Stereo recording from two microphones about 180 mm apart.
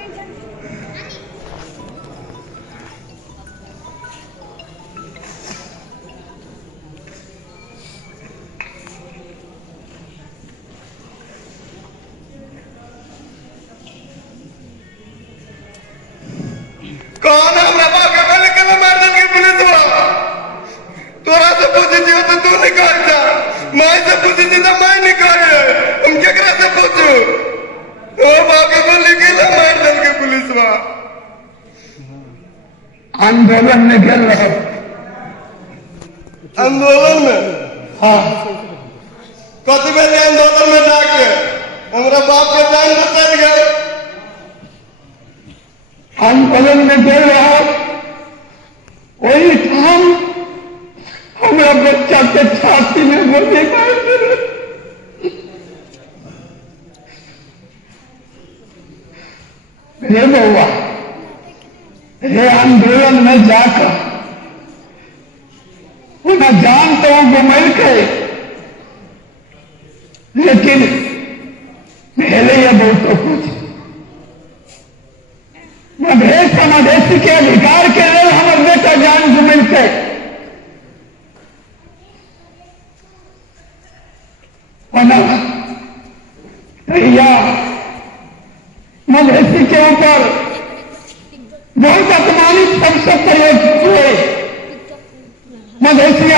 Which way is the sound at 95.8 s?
50° left (ahead or behind).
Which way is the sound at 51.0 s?
50° left (ahead or behind).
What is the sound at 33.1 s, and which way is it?
A man's voice, 70° left (ahead or behind).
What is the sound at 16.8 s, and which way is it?
Music, 50° left (ahead or behind).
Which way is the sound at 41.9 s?
50° left (ahead or behind).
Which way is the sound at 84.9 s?
50° left (ahead or behind).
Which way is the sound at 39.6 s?
50° left (ahead or behind).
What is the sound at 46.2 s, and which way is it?
A man's voice, 50° left (ahead or behind).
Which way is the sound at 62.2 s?
45° left (ahead or behind).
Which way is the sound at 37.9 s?
45° left (ahead or behind).